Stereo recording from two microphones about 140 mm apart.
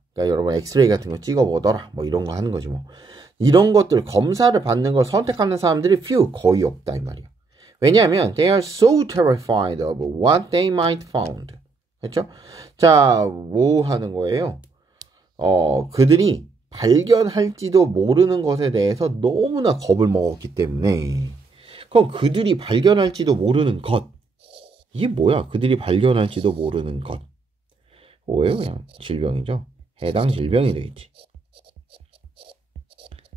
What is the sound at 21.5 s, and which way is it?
Speech, 40° right (ahead or behind).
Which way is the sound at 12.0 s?
25° right (ahead or behind).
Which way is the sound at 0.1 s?
25° right (ahead or behind).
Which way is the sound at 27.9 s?
40° right (ahead or behind).